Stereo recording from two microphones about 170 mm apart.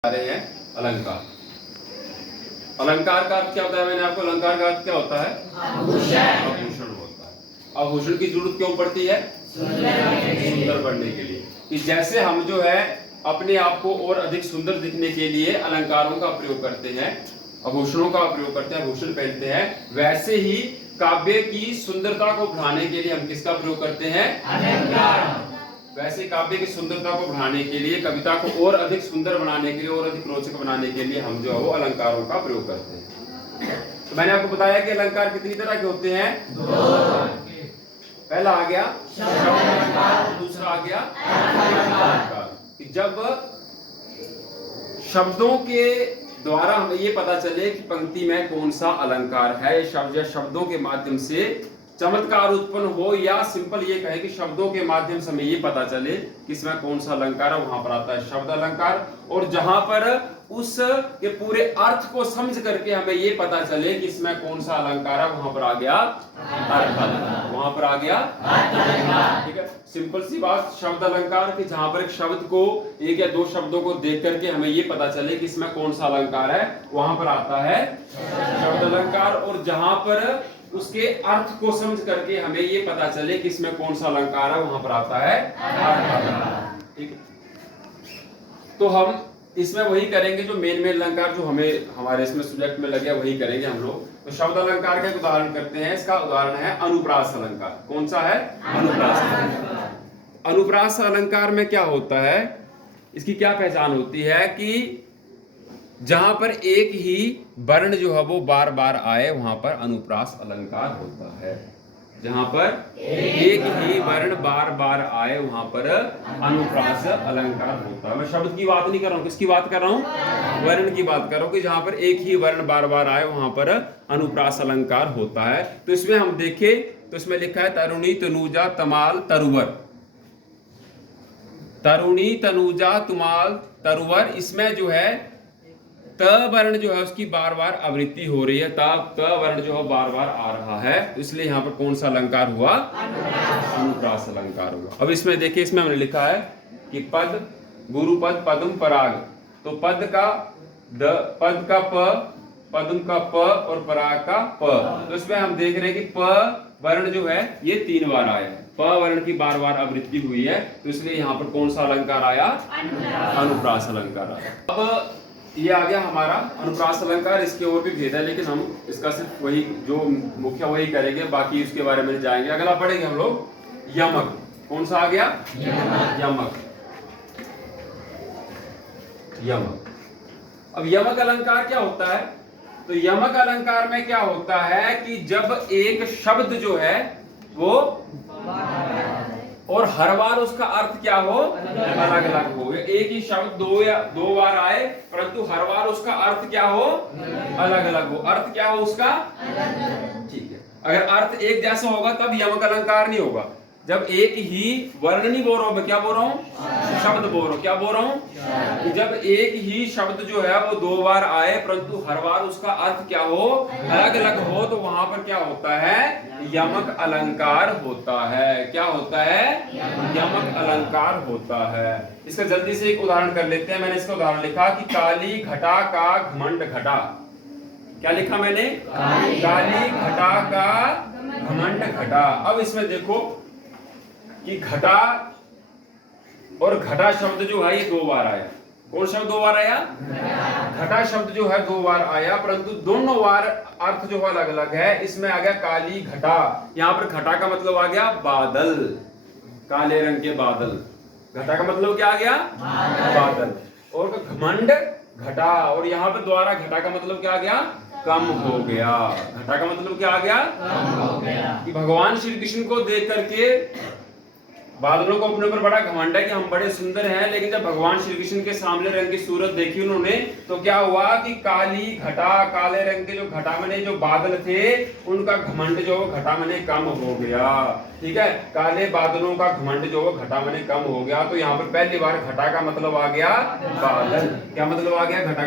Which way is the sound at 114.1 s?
75° left (ahead or behind).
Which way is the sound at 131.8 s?
65° left (ahead or behind).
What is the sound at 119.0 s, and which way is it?
A man's voice, 55° left (ahead or behind).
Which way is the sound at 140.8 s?
65° left (ahead or behind).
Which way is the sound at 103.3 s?
65° left (ahead or behind).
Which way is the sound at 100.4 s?
65° left (ahead or behind).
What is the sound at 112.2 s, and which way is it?
A man's voice, 70° left (ahead or behind).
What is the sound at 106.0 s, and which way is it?
A man's voice, 75° left (ahead or behind).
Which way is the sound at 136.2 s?
65° left (ahead or behind).